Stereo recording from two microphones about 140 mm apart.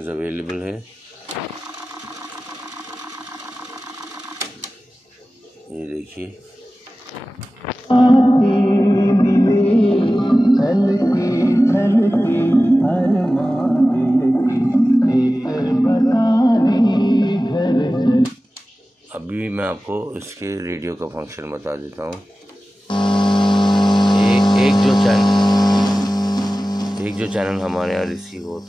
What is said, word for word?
Available है। ये देखिए अभी मैं आपको इसके रेडियो का फंक्शन बता देता हूँ। एक, एक जो चैनल एक जो चैनल हमारे यहाँ रिसीव होता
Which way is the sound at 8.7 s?
25° left (ahead or behind).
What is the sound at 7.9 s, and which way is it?
Music, 35° left (ahead or behind).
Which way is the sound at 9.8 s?
40° left (ahead or behind).